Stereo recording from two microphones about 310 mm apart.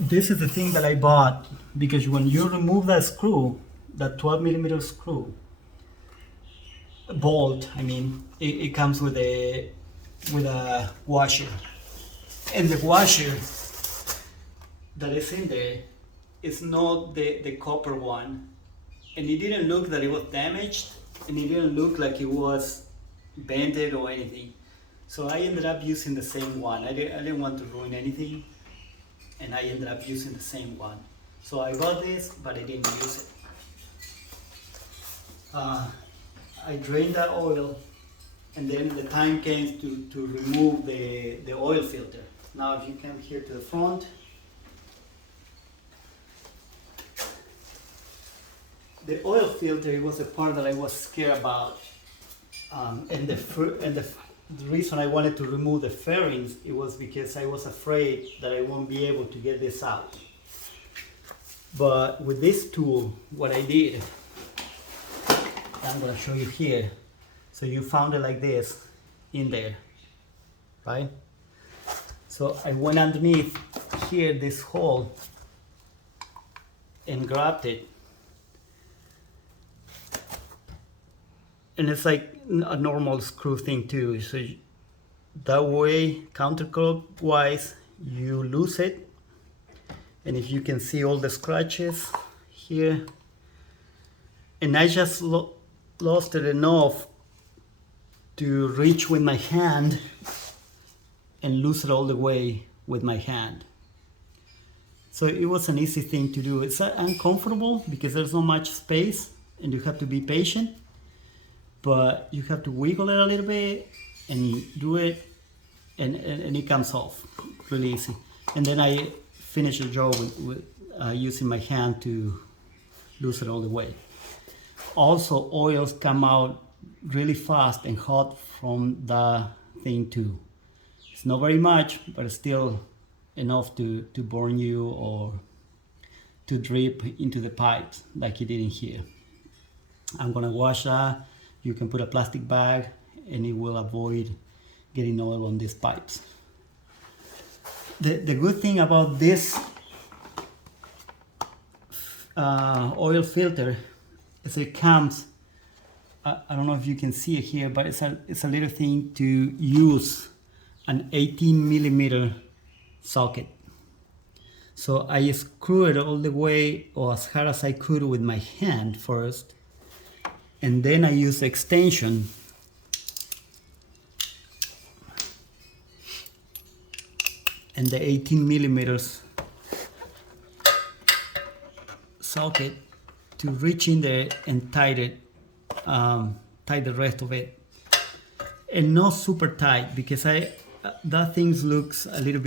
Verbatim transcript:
this is the thing that I bought, because when you remove that screw, that twelve millimeter screw, bolt, I mean, it, it comes with a with a washer, and the washer that is in there is not the, the copper one, and it didn't look that it was damaged, and it didn't look like it was bended or anything. So I ended up using the same one. I didn't, I didn't want to ruin anything, and I ended up using the same one. So I bought this, but I didn't use it. Uh, I drained that oil, and then the time came to, to remove the, the oil filter. Now if you come here to the front, the oil filter was the part that I was scared about, um, and the and the, the reason I wanted to remove the fairings, it was because I was afraid that I won't be able to get this out. But with this tool, what I did, I'm going to show you here. So you found it like this in there, right? So I went underneath here, this hole, and grabbed it. And it's like a normal screw thing too. So you, that way, counterclockwise, you lose it. And if you can see all the scratches here. And I just lo lost it enough to reach with my hand and lose it all the way with my hand. So it was an easy thing to do. It's uncomfortable because there's not much space and you have to be patient. But you have to wiggle it a little bit and do it, and, and, and it comes off really easy. And then I finish the job with, with uh, using my hand to lose it all the way. Also, oils come out really fast and hot from the thing too. It's not very much, but it's still enough to, to burn you or to drip into the pipes like it did in here. I'm gonna wash that. You can put a plastic bag and it will avoid getting oil on these pipes. The, the good thing about this uh, oil filter is it comes, uh, I don't know if you can see it here, but it's a, it's a little thing to use an eighteen millimeter socket. So I screw it all the way, or as hard as I could with my hand first. And then I use the extension and the eighteen millimeters socket to reach in there and tie it, um, tie the rest of it. And not super tight, because I that thing looks a little bit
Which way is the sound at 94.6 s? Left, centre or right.
Centre.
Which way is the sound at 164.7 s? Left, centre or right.
Centre.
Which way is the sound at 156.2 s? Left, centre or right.
Right.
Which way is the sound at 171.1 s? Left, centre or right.
Right.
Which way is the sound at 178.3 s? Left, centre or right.
Centre.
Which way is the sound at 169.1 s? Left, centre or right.
Right.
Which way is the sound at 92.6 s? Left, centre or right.
Centre.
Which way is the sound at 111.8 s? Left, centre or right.
Centre.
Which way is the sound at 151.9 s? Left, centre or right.
Centre.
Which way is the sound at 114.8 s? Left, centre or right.
Centre.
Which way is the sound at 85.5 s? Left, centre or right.
Centre.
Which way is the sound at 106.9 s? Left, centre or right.
Right.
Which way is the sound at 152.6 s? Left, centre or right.
Centre.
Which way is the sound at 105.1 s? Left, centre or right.
Right.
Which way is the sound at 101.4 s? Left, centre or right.
Right.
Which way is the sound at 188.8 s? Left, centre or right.
Centre.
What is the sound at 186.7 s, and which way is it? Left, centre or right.
Speech, centre.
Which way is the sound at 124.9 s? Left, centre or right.
Right.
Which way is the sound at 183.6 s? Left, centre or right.
Centre.